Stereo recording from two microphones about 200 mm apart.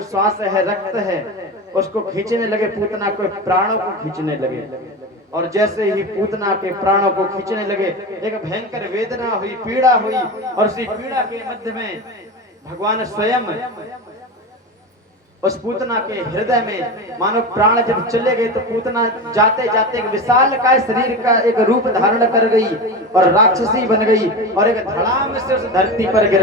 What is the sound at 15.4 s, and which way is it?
A man's voice, 15° right (ahead or behind).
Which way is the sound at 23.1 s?
15° right (ahead or behind).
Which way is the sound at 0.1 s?
15° right (ahead or behind).